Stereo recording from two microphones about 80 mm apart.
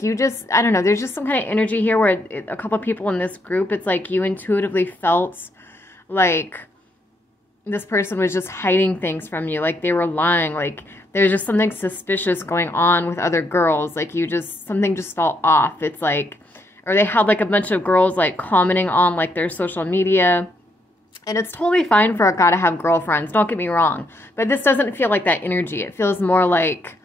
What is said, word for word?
you just, I don't know, there's just some kind of energy here where it, a couple of people in this group, it's like you intuitively felt like this person was just hiding things from you, like they were lying, like there's just something suspicious going on with other girls, like you just, something just felt off. It's like, or they had like a bunch of girls like commenting on like their social media. And it's totally fine for a guy to have girlfriends, don't get me wrong. But this doesn't feel like that energy. It feels more like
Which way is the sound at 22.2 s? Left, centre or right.
Left.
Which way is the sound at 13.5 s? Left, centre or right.
Left.